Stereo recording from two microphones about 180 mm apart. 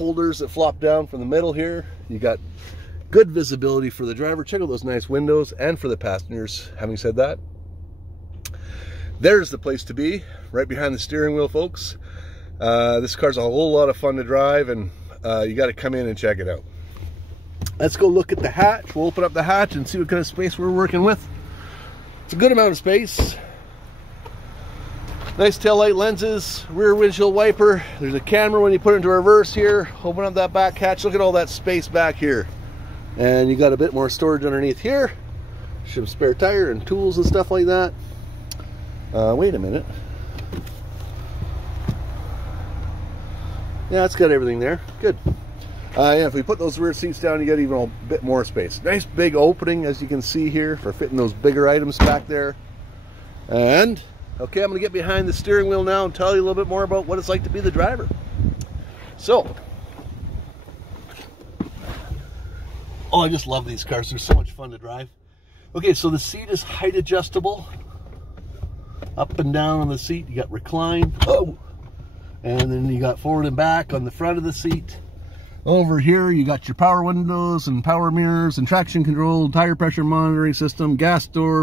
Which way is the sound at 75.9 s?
45° right (ahead or behind).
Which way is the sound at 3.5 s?
65° right (ahead or behind).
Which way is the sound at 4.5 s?
25° right (ahead or behind).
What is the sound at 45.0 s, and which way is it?
Speech, 15° right (ahead or behind).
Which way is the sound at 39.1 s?
20° right (ahead or behind).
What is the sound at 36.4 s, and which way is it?
Speech, 15° right (ahead or behind).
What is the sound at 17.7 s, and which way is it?
Speech, 10° right (ahead or behind).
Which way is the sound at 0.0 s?
20° right (ahead or behind).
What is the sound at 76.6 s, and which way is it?
Speech, 20° right (ahead or behind).